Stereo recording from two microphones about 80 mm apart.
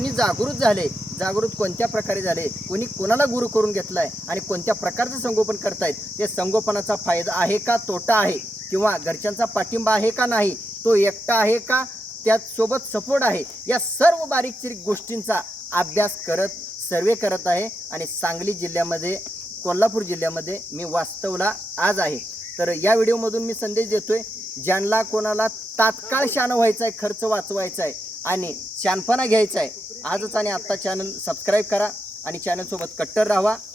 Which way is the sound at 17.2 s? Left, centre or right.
Left.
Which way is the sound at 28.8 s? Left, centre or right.
Centre.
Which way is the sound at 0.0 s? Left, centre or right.
Centre.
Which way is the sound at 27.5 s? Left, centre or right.
Left.